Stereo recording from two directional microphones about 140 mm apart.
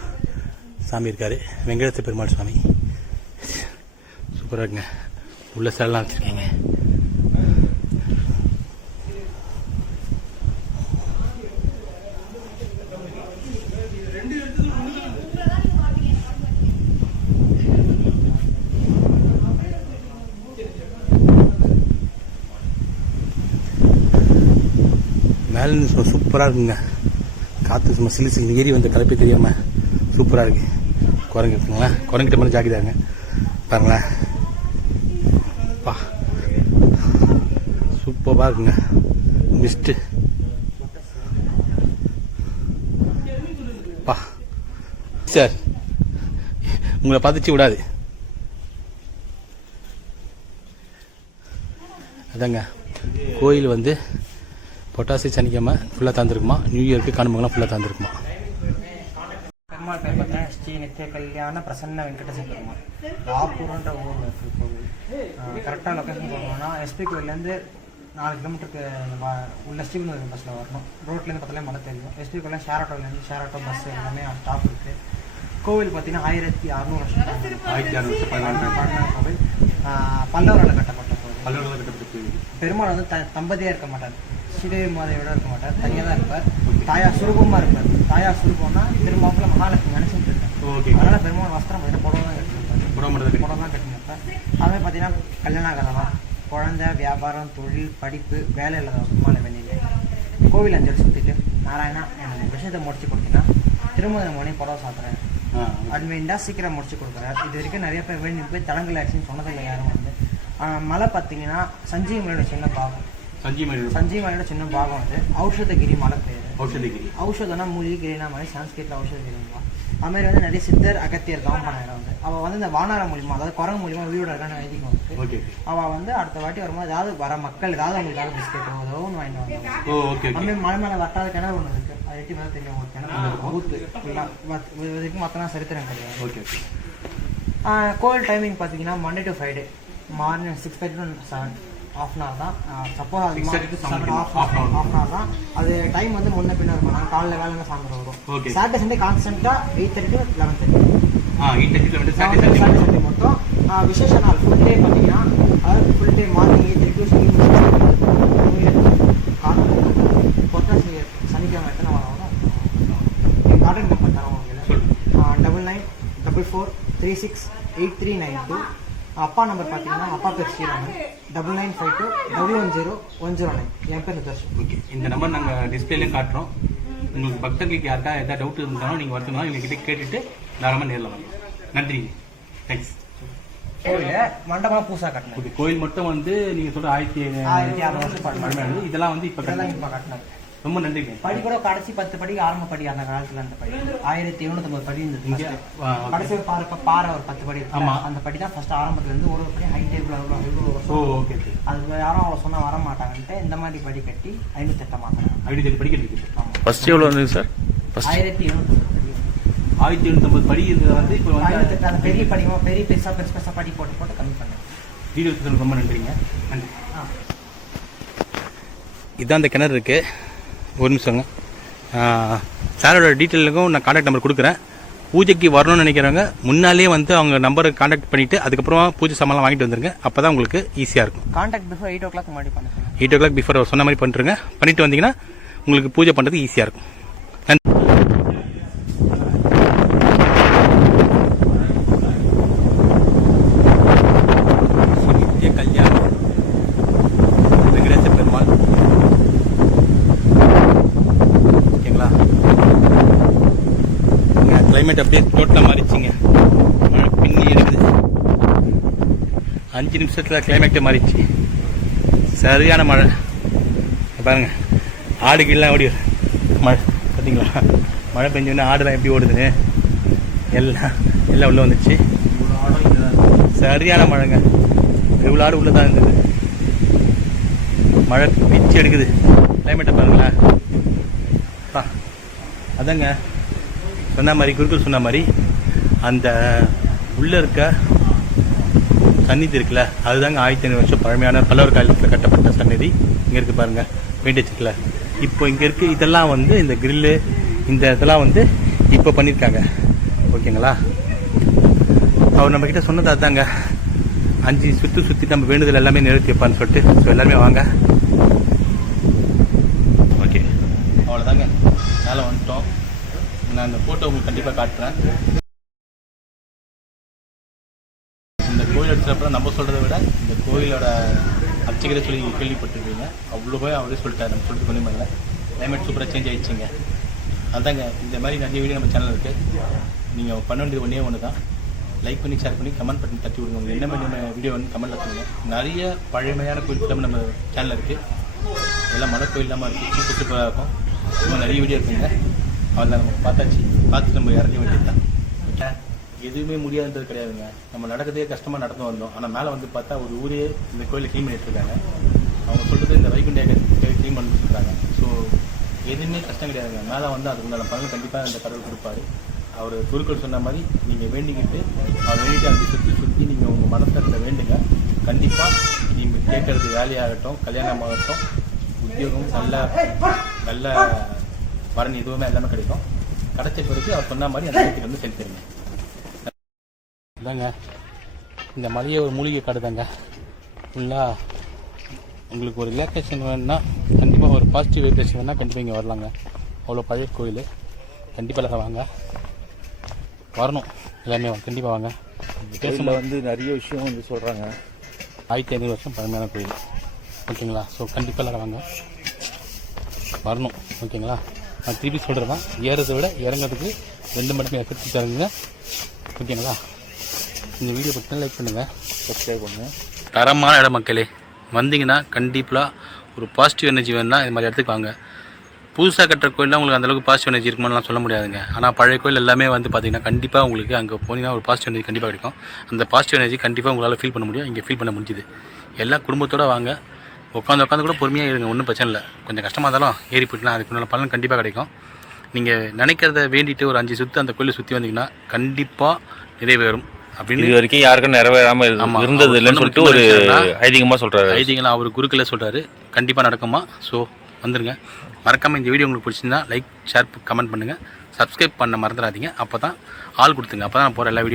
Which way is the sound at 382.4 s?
40° right (ahead or behind).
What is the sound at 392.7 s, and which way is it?
Speech, 70° right (ahead or behind).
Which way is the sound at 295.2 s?
15° right (ahead or behind).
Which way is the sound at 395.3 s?
40° right (ahead or behind).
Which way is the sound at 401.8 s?
55° right (ahead or behind).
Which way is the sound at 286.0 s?
10° right (ahead or behind).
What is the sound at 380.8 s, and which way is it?
Speech, 40° right (ahead or behind).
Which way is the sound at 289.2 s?
5° right (ahead or behind).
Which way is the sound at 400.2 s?
45° right (ahead or behind).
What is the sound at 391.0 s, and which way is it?
Speech, 40° right (ahead or behind).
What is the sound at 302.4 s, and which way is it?
Speech, 15° right (ahead or behind).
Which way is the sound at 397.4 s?
35° right (ahead or behind).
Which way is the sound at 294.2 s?
5° right (ahead or behind).